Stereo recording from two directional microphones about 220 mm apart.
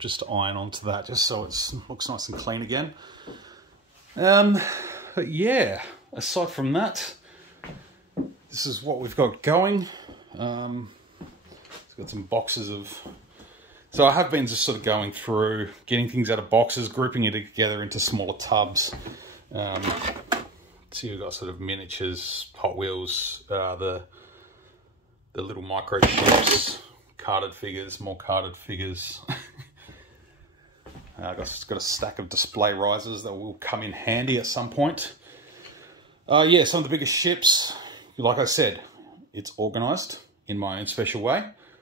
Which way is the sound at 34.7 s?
5° right (ahead or behind).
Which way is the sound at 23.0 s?
10° right (ahead or behind).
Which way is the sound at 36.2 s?
20° right (ahead or behind).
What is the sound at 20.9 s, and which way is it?
Speech, 25° right (ahead or behind).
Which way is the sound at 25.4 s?
25° right (ahead or behind).